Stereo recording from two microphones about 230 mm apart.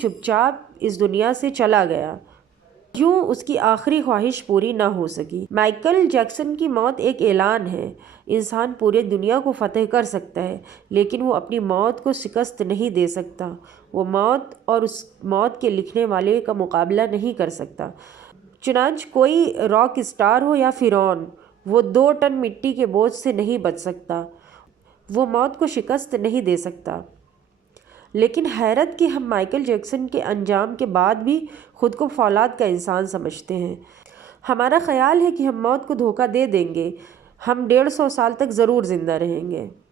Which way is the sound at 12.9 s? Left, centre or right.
Right.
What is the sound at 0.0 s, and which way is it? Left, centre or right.
Speech, centre.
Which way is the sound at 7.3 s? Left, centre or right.
Centre.